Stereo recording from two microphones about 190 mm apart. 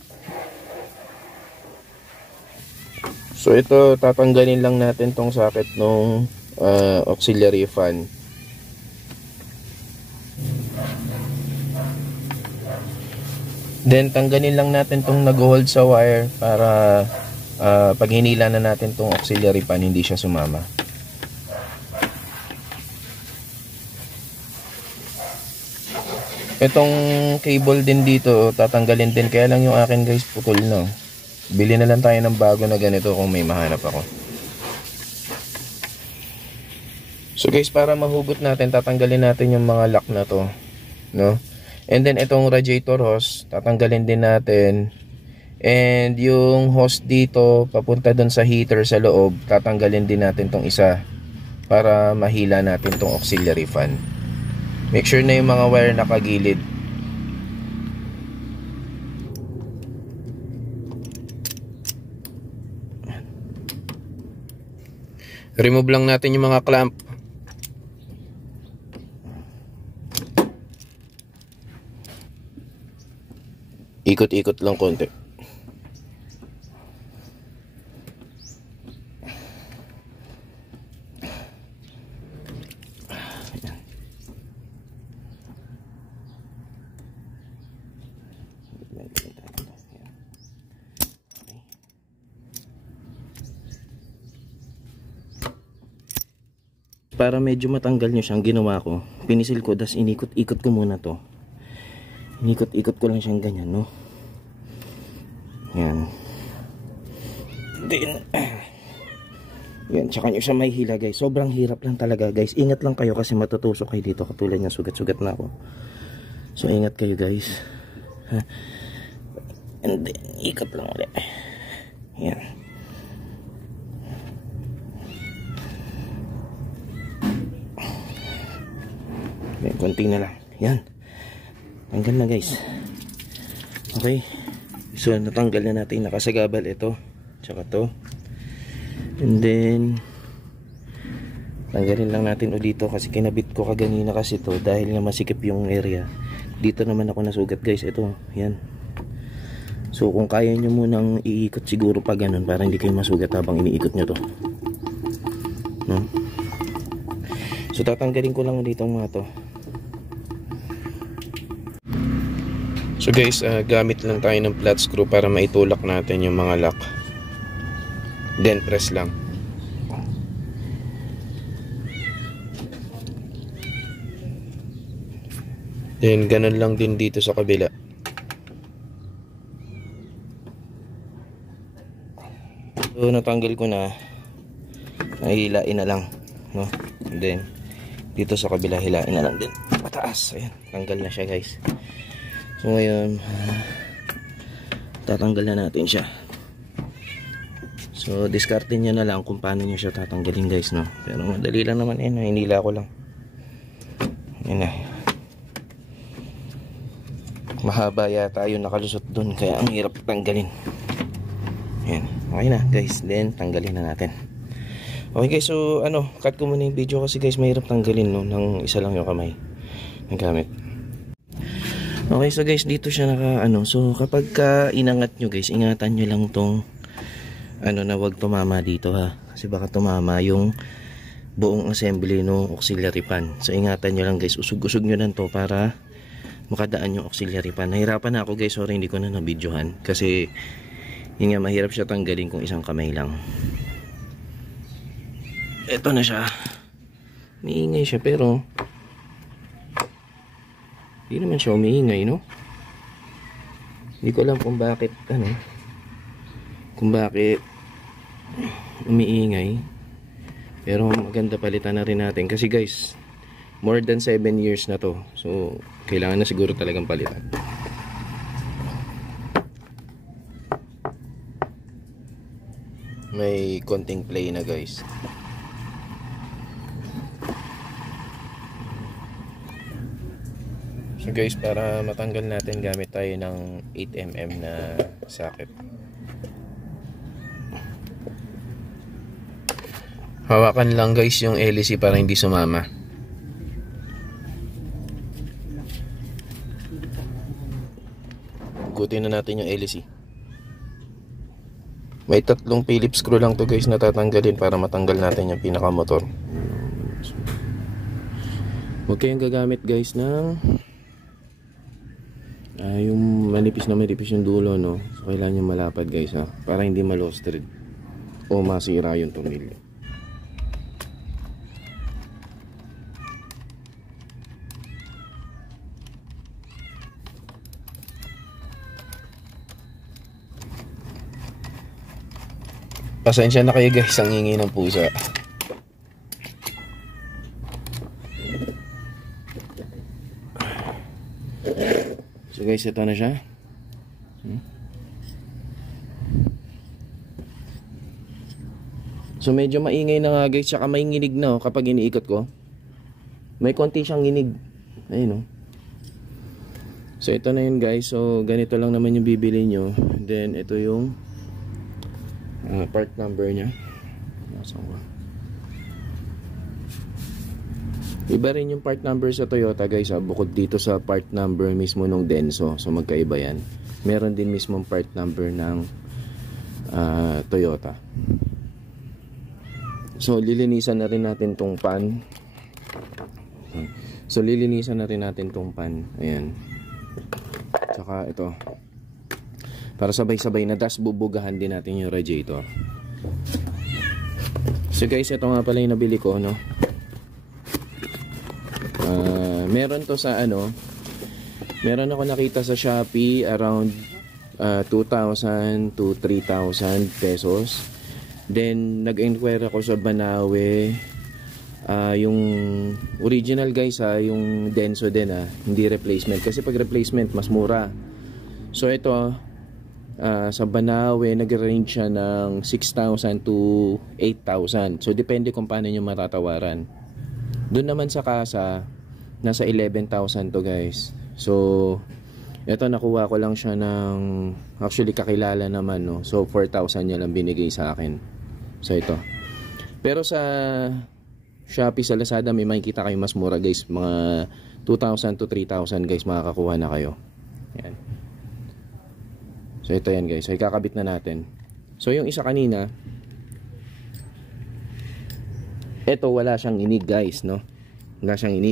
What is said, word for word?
So ito, tatanggalin lang natin tong socket nung uh, auxiliary fan. Then tanggalin lang natin tong nag-hold sa wire para uh, pag hinila na natin tong auxiliary fan, hindi siya sumama. Itong cable din dito, tatanggalin din. Kaya lang yung akin guys, putol no. Bili na lang tayo ng bago na ganito kung may mahanap ako. So guys, para mahugot natin, tatanggalin natin yung mga lock na to, no? And then itong radiator hose, tatanggalin din natin. And yung hose dito, papunta dun sa heater sa loob, tatanggalin din natin tong isa para mahila natin tong auxiliary fan. Make sure na yung mga wire nakagilid. Remove lang natin yung mga clamp. Ikot-ikot lang konti. Para medyo matanggal nyo siyang ginawa ko, pinisil ko, das inikot-ikot ko muna to. Inikot-ikot ko lang siyang ganyan, no? Yan. Then, yan, tsaka nyo siya may hila guys. Sobrang hirap lang talaga guys. Ingat lang kayo kasi matutusok kayo dito. Katulad niya, sugat-sugat na ako. So, ingat kayo guys. Ha? And then, ikot lang ulit. Yan. Yan, konti na lang. Yan. Tanggal na guys. Okay. So natanggal na natin nakasagabal ito. Tsaka to. And then tanggalin lang natin ulit ito kasi kinabit ko kaganina kasi to dahil nga masikip yung area. Dito naman ako nasugat guys. Ito. Yan. So kung kaya nyo munang iikot siguro pa ganun para hindi kayo masugat habang iniikot nyo to. No? So tatanggalin ko lang ulit itong mga to. So guys, uh, gamit lang tayo ng flat screw para maitulak natin yung mga lock. Then press lang. Then ganun lang din dito sa kabila. So natanggal ko na. Nahihilain na lang, no? And then dito sa kabila hilain na lang din. Pataas. Ayan, tanggal na siya guys. So ngayon, uh, tatanggal na natin siya. So diskarte nyo na lang kung paano nyo siya tatanggalin guys, no? Pero madali lang naman yan, hinila ko lang. Yan na. Mahaba yata yung nakalusot dun, kaya ang hirap tanggalin. Yan, okay na guys. Then tanggalin na natin. Okay guys, so ano, cut ko muna yung video kasi guys mahirap tanggalin, no? Nang isa lang yung kamay ng gamit. Okay, so guys, dito siya naka ano. So kapag ka inangat nyo guys, ingatan nyo lang tong ano na wag tumama dito ha. Kasi baka tumama yung buong assembly no auxiliary fan. So ingatan nyo lang guys, usog-usog nyo lang to para makadaan yung auxiliary fan. Nahirapan na ako guys, sorry hindi ko na na-videohan. Kasi yun nga, mahirap siya tanggalin kung isang kamay lang. Ito na siya. Maingay siya pero hindi naman siya umiingay, no? Hindi ko alam kung bakit ano, kung bakit umiingay. Pero maganda palitan na rin natin kasi guys, more than seven years na to. So kailangan na siguro talagang palitan. May konting play na guys. So guys, para matanggal natin, gamit tayo ng eight millimeter na socket. Hawakan lang guys yung L E C para hindi sumama. Gutin na natin yung L E C. May tatlong Phillips screw lang to guys na tatanggalin para matanggal natin yung pinakamotor. Huwag kayong gagamit guys ng uh, yung manipis na manipis yung dulo, no? So kailangan yung malapad guys, ha? Para hindi ma-lost thread o masira yung tornilyo. Pasensya na kayo guys, ang hingi ng pusa. So guys, ito na siya. Hmm? So medyo maingay na nga guys, tsaka may nginig na, oh, kapag iniikot ko. May konti siyang nginig. Ayun, oh. So ito na yun guys. So ganito lang naman yung bibili nyo. Then ito yung Uh, part number niya. Iba rin yung part number sa Toyota guys, ha? Bukod dito sa part number mismo ng Denso. So magkaiba yan. Meron din mismong part number ng uh, Toyota. So lilinisan na rin natin tong pan. So lilinisan na rin natin tong pan. Ayan. Tsaka ito, para sabay-sabay na, das bubugahan din natin yung radiator. So guys, ito nga pala yung nabili ko, no? Uh, meron to sa ano, meron ako nakita sa Shopee around uh, two thousand to three thousand pesos. Then nag-inquire ako sa Banawe, uh, yung original guys, ha, yung Denso din, ha, hindi replacement, kasi pag replacement mas mura. So ito, Uh, sa Banawe nag-range siya ng six thousand to eight thousand. So depende kung paano nyo matatawaran. Doon naman sa Casa nasa eleven thousand to guys. So ito nakuha ko lang siya ng, actually kakilala naman, no? So four thousand niya lang binigay sa akin. So ito. Pero sa Shopee, sa Lazada may makikita kayo mas mura guys. Mga two thousand to three thousand guys makakakuha na kayo. Yan. So ito yan guys, so ikakabit na natin. So yung isa kanina, ito wala siyang inig guys, no? Wala siyang inig.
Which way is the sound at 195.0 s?
30° left (ahead or behind).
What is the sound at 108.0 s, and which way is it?
Cat, 30° left (ahead or behind).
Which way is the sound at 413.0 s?
25° right (ahead or behind).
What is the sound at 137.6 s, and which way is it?
Speech, centre (ahead or behind).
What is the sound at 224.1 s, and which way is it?
Speech, 10° left (ahead or behind).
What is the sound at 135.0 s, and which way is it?
Speech, 10° left (ahead or behind).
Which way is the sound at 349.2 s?
30° right (ahead or behind).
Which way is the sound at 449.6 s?
25° right (ahead or behind).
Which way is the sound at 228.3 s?
20° left (ahead or behind).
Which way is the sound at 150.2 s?
10° left (ahead or behind).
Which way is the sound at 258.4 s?
10° right (ahead or behind).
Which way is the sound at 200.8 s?
5° left (ahead or behind).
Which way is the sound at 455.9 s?
15° right (ahead or behind).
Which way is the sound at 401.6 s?
30° right (ahead or behind).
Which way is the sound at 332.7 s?
Centre (ahead or behind).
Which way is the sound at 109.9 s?
25° left (ahead or behind).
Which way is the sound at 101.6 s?
10° left (ahead or behind).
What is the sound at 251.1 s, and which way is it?
Speech, centre (ahead or behind).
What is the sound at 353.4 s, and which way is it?
Speech, 20° right (ahead or behind).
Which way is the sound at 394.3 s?
40° right (ahead or behind).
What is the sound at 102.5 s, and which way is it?
Speech, 20° left (ahead or behind).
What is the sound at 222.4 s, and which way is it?
Speech, centre (ahead or behind).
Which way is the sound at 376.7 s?
25° right (ahead or behind).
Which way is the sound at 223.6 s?
30° left (ahead or behind).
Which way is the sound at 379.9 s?
25° right (ahead or behind).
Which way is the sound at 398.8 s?
20° right (ahead or behind).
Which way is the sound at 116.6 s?
20° left (ahead or behind).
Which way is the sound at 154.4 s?
25° right (ahead or behind).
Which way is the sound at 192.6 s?
15° left (ahead or behind).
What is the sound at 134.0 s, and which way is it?
Speech, 25° left (ahead or behind).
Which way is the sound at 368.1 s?
30° right (ahead or behind).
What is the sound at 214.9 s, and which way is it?
Speech, centre (ahead or behind).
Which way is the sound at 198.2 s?
20° left (ahead or behind).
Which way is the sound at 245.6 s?
5° left (ahead or behind).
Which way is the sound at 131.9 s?
30° left (ahead or behind).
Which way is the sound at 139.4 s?
Centre (ahead or behind).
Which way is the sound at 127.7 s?
25° left (ahead or behind).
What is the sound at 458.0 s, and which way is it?
Speech, 50° right (ahead or behind).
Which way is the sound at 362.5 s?
50° right (ahead or behind).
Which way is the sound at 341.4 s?
45° right (ahead or behind).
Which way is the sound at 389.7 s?
20° right (ahead or behind).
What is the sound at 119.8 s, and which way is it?
Speech, 30° left (ahead or behind).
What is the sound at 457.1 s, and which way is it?
Speech, 40° right (ahead or behind).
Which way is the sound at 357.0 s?
25° right (ahead or behind).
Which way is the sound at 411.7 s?
30° right (ahead or behind).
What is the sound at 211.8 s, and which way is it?
Speech, 15° left (ahead or behind).